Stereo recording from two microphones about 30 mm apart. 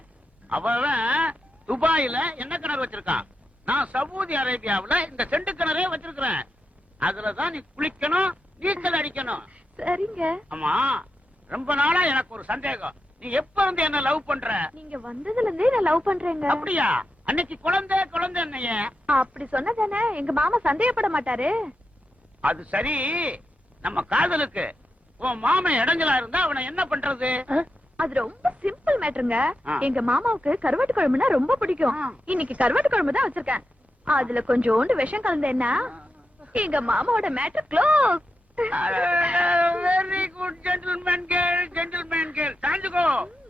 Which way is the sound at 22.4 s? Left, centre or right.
Right.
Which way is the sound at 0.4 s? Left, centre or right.
Right.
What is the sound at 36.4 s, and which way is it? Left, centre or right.
Speech, right.